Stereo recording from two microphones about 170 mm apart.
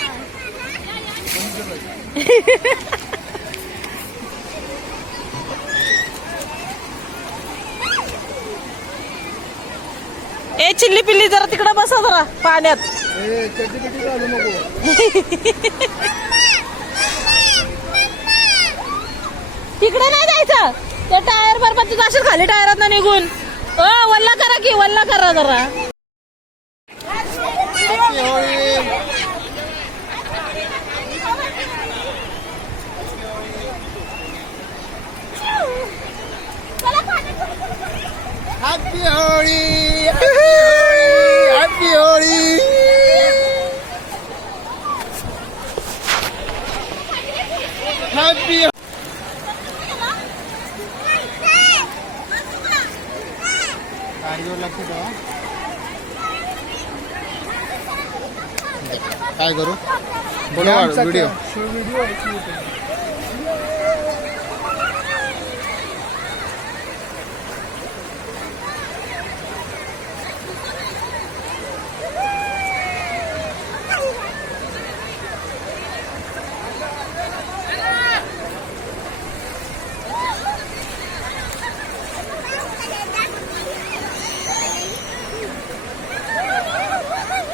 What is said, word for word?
ए chilli पिल्ली जरा तिकडे बसा जरा पाण्यात. तिकडे नाही जायचं त्या टायर बरोबर तुझं असेल खाली टायरात ना निघून. ओ वल्ला करा की वल्ला करा जरा. Happy Holi happy Holi. Happy काय करू बोला व्हिडिओ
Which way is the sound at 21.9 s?
25° right (ahead or behind).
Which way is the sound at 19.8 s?
20° right (ahead or behind).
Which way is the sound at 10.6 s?
Centre (ahead or behind).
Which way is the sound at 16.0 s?
45° right (ahead or behind).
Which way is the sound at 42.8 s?
70° right (ahead or behind).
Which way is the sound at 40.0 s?
5° left (ahead or behind).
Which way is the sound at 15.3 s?
5° left (ahead or behind).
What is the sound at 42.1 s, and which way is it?
Music, 50° right (ahead or behind).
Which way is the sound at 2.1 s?
10° left (ahead or behind).